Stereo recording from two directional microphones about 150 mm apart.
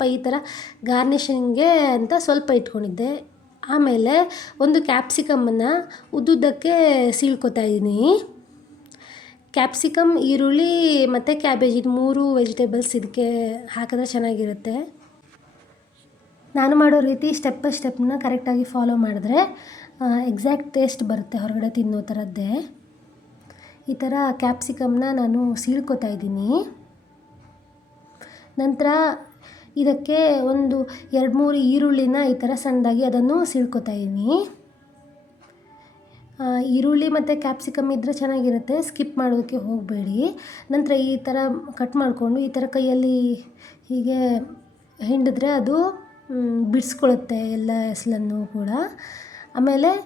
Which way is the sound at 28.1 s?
20° left (ahead or behind).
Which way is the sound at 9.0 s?
30° left (ahead or behind).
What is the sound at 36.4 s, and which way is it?
A woman's voice, 25° left (ahead or behind).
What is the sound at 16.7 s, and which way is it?
A woman's voice, 15° left (ahead or behind).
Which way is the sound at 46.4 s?
15° left (ahead or behind).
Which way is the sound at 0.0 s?
30° left (ahead or behind).